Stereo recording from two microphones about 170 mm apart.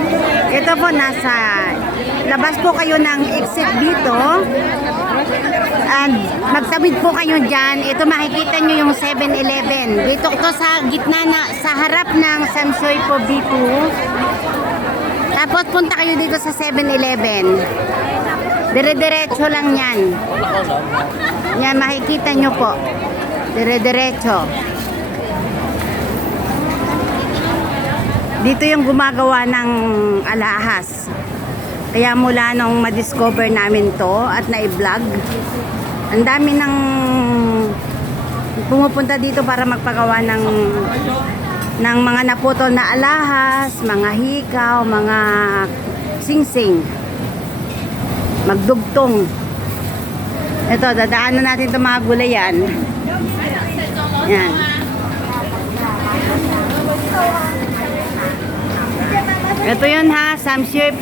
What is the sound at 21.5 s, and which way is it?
Speech, 15° left (ahead or behind).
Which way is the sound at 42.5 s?
20° left (ahead or behind).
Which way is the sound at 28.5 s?
15° left (ahead or behind).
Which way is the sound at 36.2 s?
15° left (ahead or behind).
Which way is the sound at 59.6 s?
Centre (ahead or behind).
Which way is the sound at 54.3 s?
10° left (ahead or behind).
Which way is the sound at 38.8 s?
20° left (ahead or behind).